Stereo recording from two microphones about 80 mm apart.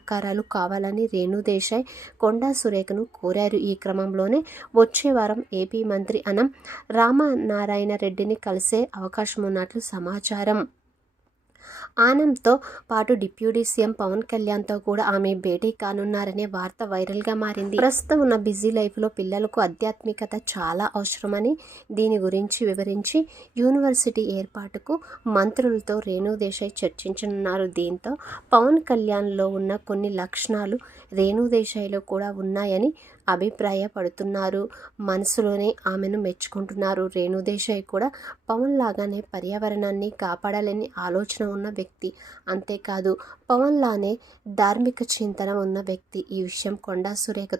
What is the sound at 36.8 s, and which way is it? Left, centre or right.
Speech, right.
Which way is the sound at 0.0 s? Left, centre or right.
Right.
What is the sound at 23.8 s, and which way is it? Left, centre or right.
A woman's voice, right.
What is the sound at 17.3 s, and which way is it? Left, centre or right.
A woman's voice, right.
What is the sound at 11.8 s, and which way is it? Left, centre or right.
A woman's voice, right.